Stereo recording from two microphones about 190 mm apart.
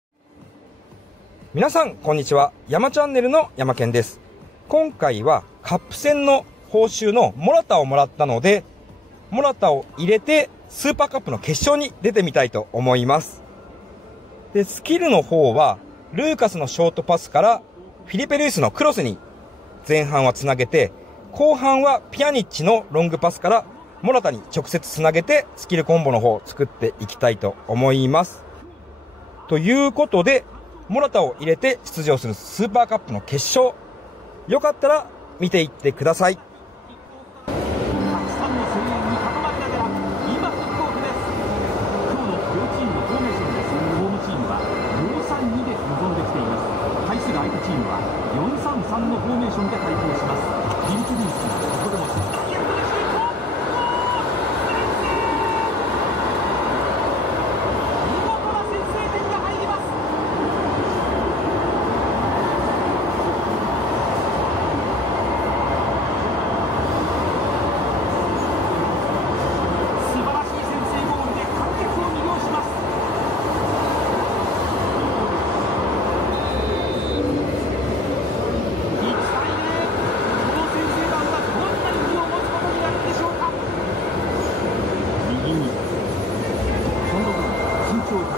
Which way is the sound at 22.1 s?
Centre (ahead or behind).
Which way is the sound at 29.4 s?
5° left (ahead or behind).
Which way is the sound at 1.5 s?
10° left (ahead or behind).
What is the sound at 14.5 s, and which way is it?
A man's voice, 10° left (ahead or behind).